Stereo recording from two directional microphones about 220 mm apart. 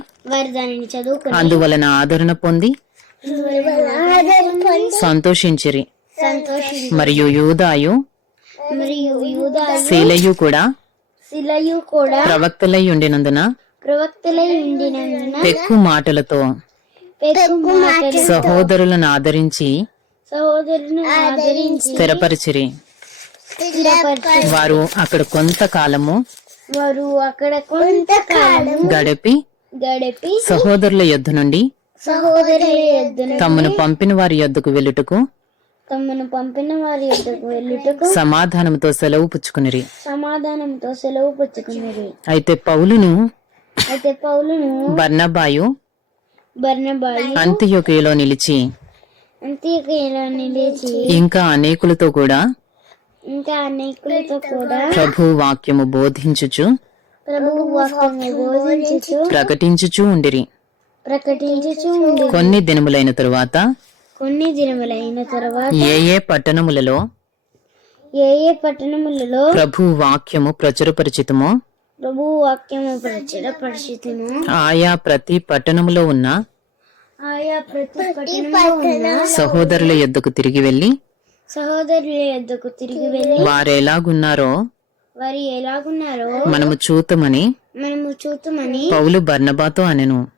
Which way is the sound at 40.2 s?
20° right (ahead or behind).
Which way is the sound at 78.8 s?
45° left (ahead or behind).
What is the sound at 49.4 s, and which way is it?
A woman's voice, 35° right (ahead or behind).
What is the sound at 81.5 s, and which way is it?
A woman's voice, 30° right (ahead or behind).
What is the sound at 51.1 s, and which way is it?
Speech, 30° left (ahead or behind).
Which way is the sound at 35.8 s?
20° right (ahead or behind).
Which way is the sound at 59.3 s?
30° left (ahead or behind).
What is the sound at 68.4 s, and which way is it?
A woman's voice, 30° right (ahead or behind).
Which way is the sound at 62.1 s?
30° left (ahead or behind).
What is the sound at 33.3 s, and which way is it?
Speech, 30° left (ahead or behind).